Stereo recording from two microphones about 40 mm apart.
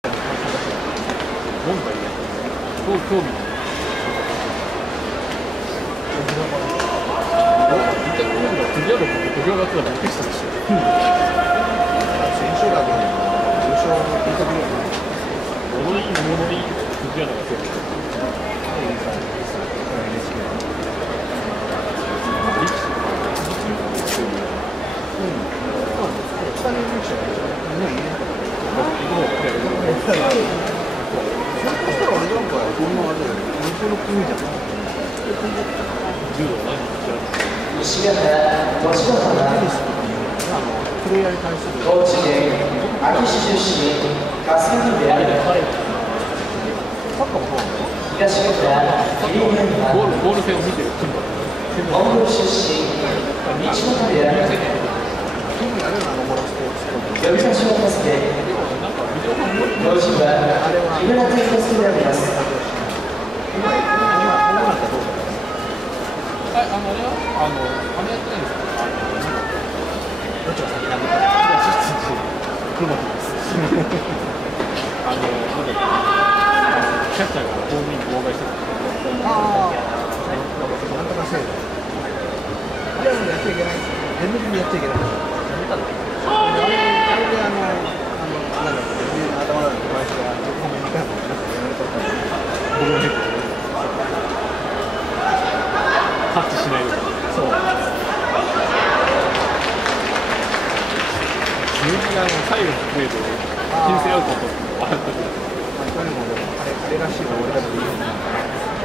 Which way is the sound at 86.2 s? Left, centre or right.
Centre.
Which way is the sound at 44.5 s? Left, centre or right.
Centre.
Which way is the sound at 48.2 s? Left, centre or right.
Centre.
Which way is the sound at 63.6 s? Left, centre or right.
Centre.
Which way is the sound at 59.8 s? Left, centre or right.
Centre.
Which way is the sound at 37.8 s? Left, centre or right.
Centre.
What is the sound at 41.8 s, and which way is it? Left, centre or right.
Speech, centre.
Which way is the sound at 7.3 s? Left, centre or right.
Centre.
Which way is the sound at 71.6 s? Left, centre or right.
Centre.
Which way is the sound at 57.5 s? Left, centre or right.
Centre.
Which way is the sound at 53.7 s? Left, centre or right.
Centre.